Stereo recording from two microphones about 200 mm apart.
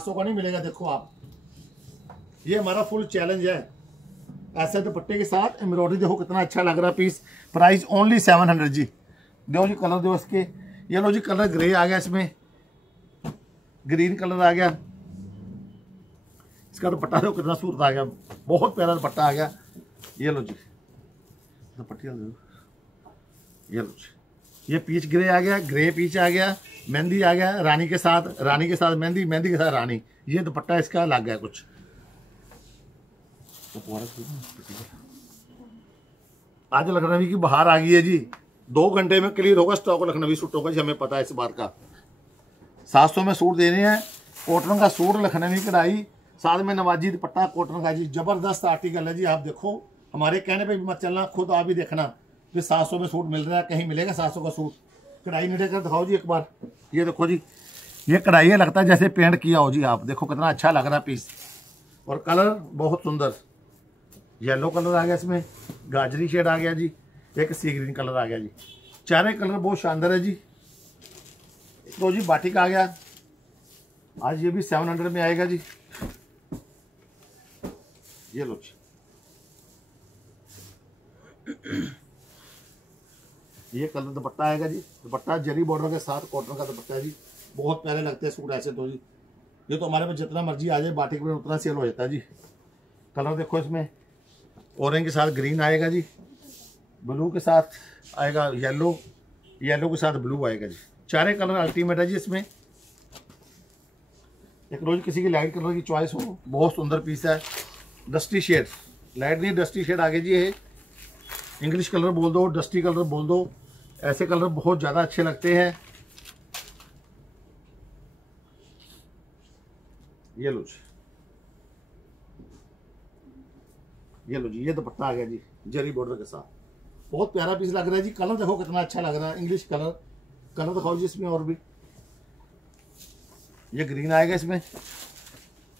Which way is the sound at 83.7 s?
Centre (ahead or behind).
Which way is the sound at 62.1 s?
10° left (ahead or behind).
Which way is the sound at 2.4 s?
40° right (ahead or behind).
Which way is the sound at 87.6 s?
25° right (ahead or behind).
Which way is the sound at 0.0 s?
30° right (ahead or behind).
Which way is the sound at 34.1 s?
25° left (ahead or behind).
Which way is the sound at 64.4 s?
5° left (ahead or behind).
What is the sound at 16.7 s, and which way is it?
A man's voice, 5° right (ahead or behind).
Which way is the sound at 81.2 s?
5° right (ahead or behind).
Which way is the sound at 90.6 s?
20° right (ahead or behind).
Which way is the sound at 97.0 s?
5° left (ahead or behind).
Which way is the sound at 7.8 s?
20° right (ahead or behind).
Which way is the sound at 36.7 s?
10° right (ahead or behind).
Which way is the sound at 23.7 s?
5° right (ahead or behind).